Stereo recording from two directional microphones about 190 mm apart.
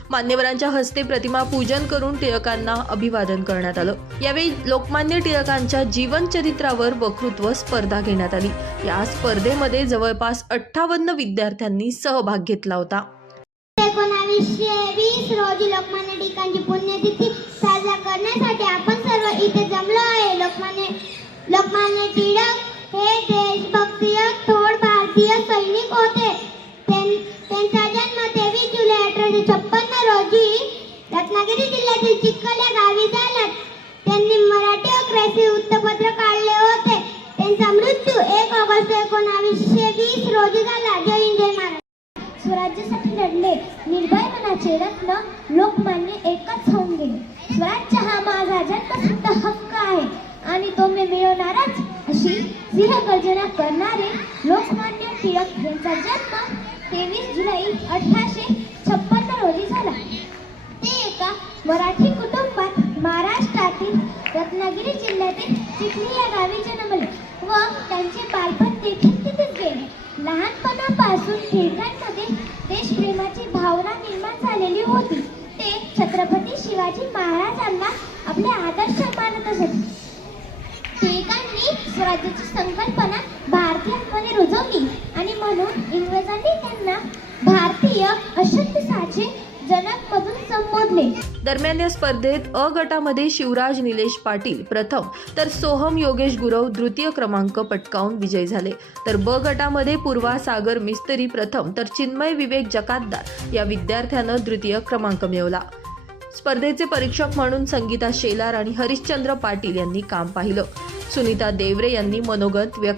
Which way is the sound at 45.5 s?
15° left (ahead or behind).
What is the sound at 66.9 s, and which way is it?
A child's voice, 15° left (ahead or behind).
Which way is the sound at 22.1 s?
5° left (ahead or behind).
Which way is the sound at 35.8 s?
5° left (ahead or behind).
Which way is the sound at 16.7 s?
15° right (ahead or behind).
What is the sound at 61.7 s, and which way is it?
A child's voice, 10° left (ahead or behind).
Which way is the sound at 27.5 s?
10° left (ahead or behind).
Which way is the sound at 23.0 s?
10° left (ahead or behind).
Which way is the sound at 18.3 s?
15° right (ahead or behind).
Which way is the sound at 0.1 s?
10° right (ahead or behind).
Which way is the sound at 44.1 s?
15° left (ahead or behind).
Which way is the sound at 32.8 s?
5° left (ahead or behind).